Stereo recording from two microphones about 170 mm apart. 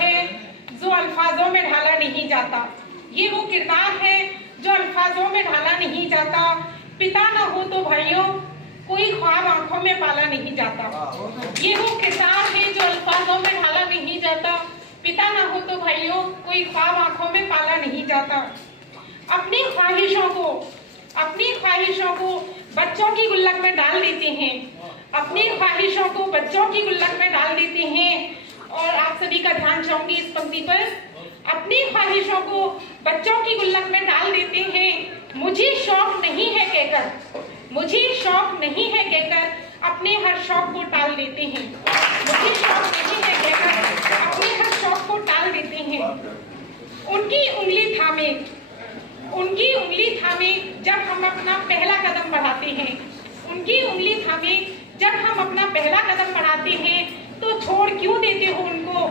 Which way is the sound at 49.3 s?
35° left (ahead or behind).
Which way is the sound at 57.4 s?
35° left (ahead or behind).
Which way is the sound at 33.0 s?
35° left (ahead or behind).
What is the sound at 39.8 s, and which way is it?
A woman's voice, 35° left (ahead or behind).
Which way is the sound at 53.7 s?
35° left (ahead or behind).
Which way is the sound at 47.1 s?
35° left (ahead or behind).